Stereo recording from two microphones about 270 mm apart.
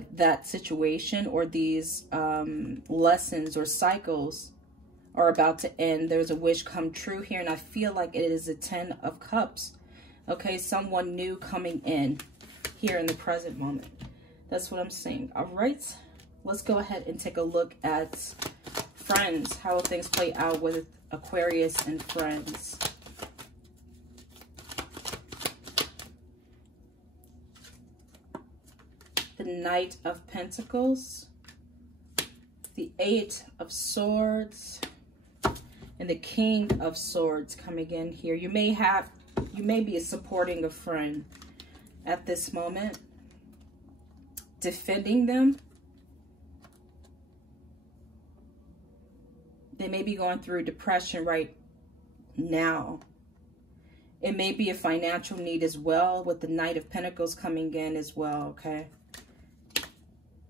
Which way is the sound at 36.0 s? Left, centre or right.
Right.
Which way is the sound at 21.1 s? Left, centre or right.
Right.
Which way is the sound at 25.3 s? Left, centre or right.
Centre.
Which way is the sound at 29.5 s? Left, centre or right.
Right.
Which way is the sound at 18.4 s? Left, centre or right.
Centre.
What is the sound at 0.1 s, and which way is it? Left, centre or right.
Speech, right.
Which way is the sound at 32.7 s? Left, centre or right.
Right.